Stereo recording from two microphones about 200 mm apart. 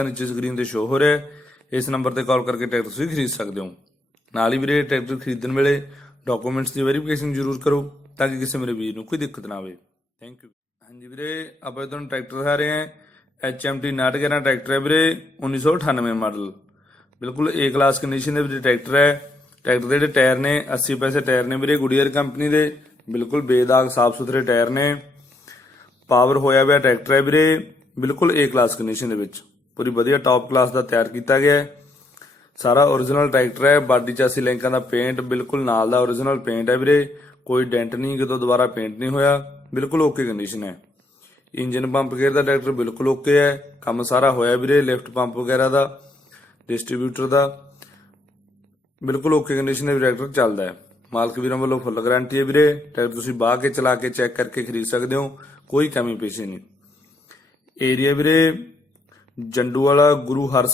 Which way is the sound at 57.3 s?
15° left (ahead or behind).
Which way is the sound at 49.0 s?
15° left (ahead or behind).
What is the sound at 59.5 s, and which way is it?
A man's voice, 15° left (ahead or behind).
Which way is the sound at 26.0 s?
15° left (ahead or behind).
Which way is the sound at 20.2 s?
5° left (ahead or behind).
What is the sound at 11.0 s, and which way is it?
Mantra, 10° left (ahead or behind).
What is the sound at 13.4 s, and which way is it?
A man's voice, 10° left (ahead or behind).